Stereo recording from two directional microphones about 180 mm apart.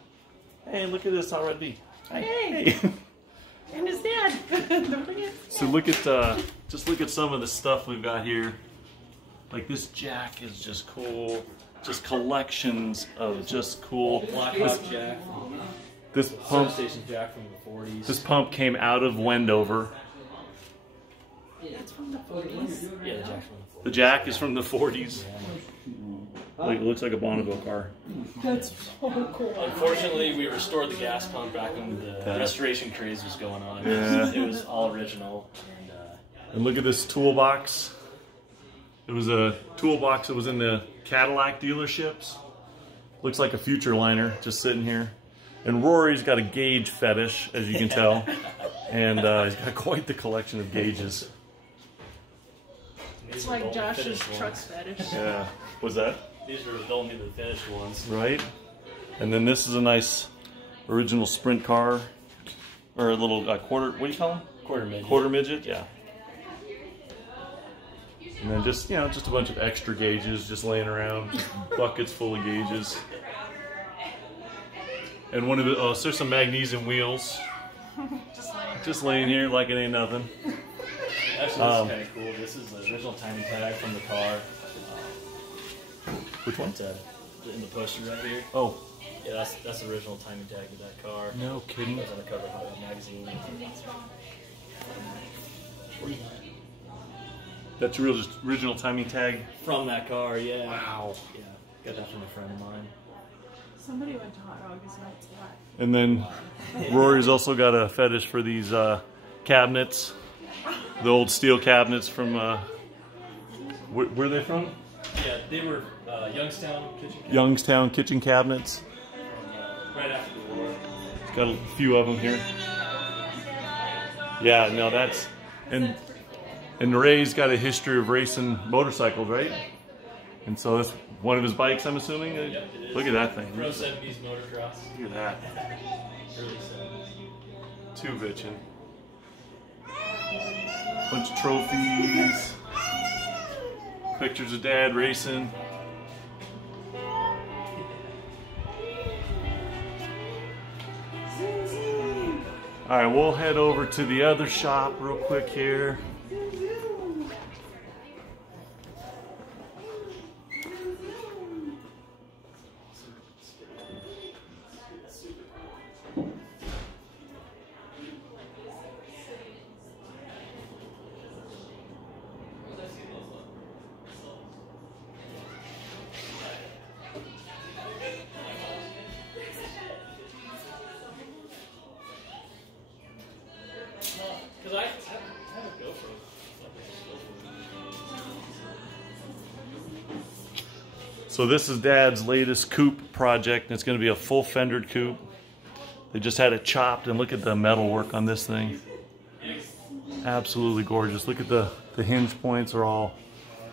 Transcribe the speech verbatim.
Hey, look at this already. Hey. Hey. And his dad. So look at, uh, just look at some of the stuff we've got here. Like this jack is just cool. Just collections of just cool. Blackhawk jack. This pump station jack from the forties. This pump came out of Wendover. Yeah, it's from the forties. Yeah, the jack's from the forties. The jack is from the forties. Yeah. Like, it looks like a Bonneville car. That's so cool. Unfortunately, we restored the gas pump back when the yeah. restoration craze was going on. Yeah. It was all original. And, uh, and look at this toolbox. It was a toolbox that was in the Cadillac dealerships. Looks like a Future Liner just sitting here. And Rory's got a gauge fetish, as you can tell. And uh, he's got quite the collection of gauges. It's like Josh's truck fetish. Yeah. What's that? These are only the finished ones. Right. And then this is a nice original sprint car. Or a little uh, quarter, what do you call them? Quarter midget. Quarter midget, yeah. And then just, you know, just a bunch of extra gauges just laying around. Just buckets full of gauges. And one of the, oh, so there's some magnesium wheels. Just laying, just laying here like it ain't nothing. Actually, um, this is kind of cool. This is the original timing tag from the car. Which one? It's, uh, in the poster right here. Oh. Yeah, that's that's the original timing tag of that car. No kidding. It was on the cover of the magazine. That's your real, original timing tag? From that car, yeah. Wow. Yeah, got that from a friend of mine. Somebody went to Hot August Nights. And then Rory's also got a fetish for these uh, cabinets. The old steel cabinets from, uh, where, where are they from? Yeah, they were uh, Youngstown kitchen cabinets. Youngstown kitchen cabinets. From, uh, right after the war. Got a few of them here. Yeah, no, that's, and and Ray's got a history of racing motorcycles, right? And so that's one of his bikes, I'm assuming? Yep, it is. Look at that thing. Pro seventies motocross. Look at that. Early seventies. Two bitchin'. Bunch of trophies. Pictures of Dad racing. Alright, we'll head over to the other shop real quick here. So this is Dad's latest coupe project, and it's going to be a full fendered coupe. They just had it chopped, and look at the metal work on this thing. Absolutely gorgeous. Look at the, the hinge points are all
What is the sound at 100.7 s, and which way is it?
A man's voice, 10° right (ahead or behind).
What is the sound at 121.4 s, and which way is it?
Speech, 45° right (ahead or behind).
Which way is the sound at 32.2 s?
Centre (ahead or behind).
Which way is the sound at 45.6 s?
20° right (ahead or behind).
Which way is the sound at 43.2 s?
20° right (ahead or behind).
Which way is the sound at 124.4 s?
10° right (ahead or behind).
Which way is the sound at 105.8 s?
35° right (ahead or behind).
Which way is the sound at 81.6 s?
20° right (ahead or behind).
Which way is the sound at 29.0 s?
25° left (ahead or behind).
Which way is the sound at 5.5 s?
5° left (ahead or behind).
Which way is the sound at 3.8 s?
5° right (ahead or behind).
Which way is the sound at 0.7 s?
15° right (ahead or behind).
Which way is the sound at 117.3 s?
30° right (ahead or behind).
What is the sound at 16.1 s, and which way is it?
Speech, 10° right (ahead or behind).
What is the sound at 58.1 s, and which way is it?
Speech, 15° right (ahead or behind).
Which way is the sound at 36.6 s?
25° right (ahead or behind).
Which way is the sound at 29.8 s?
5° left (ahead or behind).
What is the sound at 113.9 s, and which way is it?
Speech, 25° right (ahead or behind).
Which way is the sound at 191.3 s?
5° right (ahead or behind).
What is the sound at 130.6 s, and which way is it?
A man's voice, 10° right (ahead or behind).